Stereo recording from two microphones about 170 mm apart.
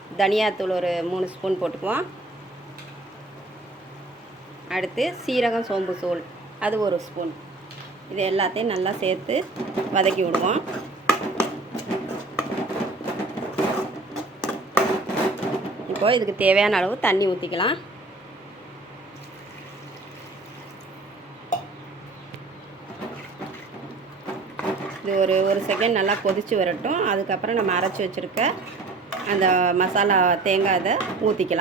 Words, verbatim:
தனியாத்தூள் ஒரு மூணு ஸ்பூன் போட்டுக்குவோம். அடுத்து சீரகம் சோம்பு தூள் அது ஒரு ஸ்பூன். இது எல்லாத்தையும் நல்லா சேர்த்து வதக்கி விடுவோம். இப்போது இதுக்கு தேவையான அளவு தண்ணி ஊற்றிக்கலாம். இது ஒரு ஒரு செகண்ட் நல்லா கொதித்து வரட்டும். அதுக்கப்புறம் நம்ம அரைச்சி வச்சுருக்க அந்த மசாலா தேங்காய் இதை ஊற்றிக்கலாம்.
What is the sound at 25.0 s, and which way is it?
A woman's voice, 45° right (ahead or behind).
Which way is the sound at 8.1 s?
40° right (ahead or behind).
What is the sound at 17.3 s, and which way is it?
A woman's voice, 30° left (ahead or behind).